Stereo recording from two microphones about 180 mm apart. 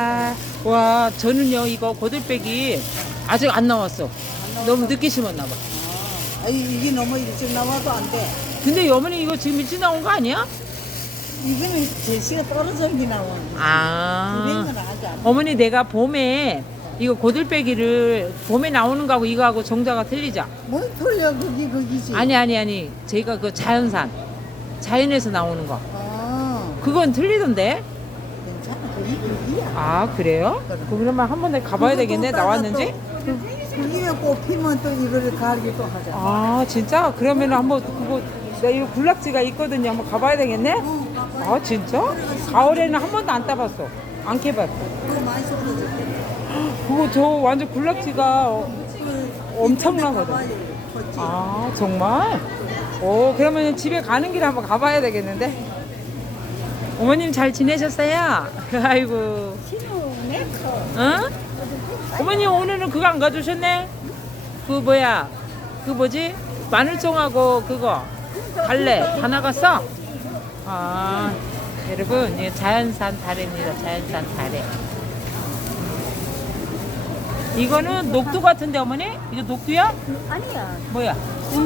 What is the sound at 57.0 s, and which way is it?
Speech, centre (ahead or behind).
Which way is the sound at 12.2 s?
35° left (ahead or behind).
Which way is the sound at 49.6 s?
10° left (ahead or behind).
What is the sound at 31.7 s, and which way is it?
Speech, centre (ahead or behind).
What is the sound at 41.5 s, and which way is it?
Speech, centre (ahead or behind).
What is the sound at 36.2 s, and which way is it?
Speech, centre (ahead or behind).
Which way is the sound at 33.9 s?
20° left (ahead or behind).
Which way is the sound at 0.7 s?
5° right (ahead or behind).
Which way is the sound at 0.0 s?
5° right (ahead or behind).